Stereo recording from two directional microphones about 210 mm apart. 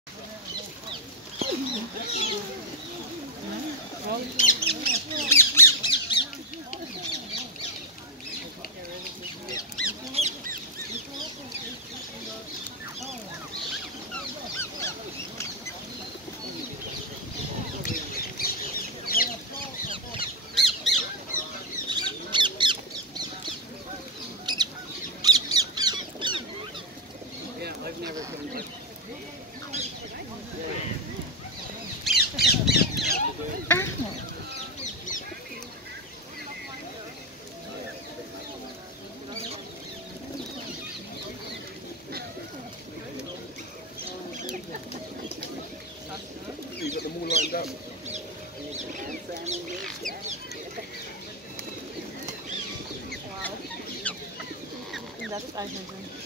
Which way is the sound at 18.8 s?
45° left (ahead or behind).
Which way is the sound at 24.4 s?
20° right (ahead or behind).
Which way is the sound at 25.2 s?
20° right (ahead or behind).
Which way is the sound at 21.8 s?
20° right (ahead or behind).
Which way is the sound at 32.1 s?
Centre (ahead or behind).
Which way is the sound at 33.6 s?
10° left (ahead or behind).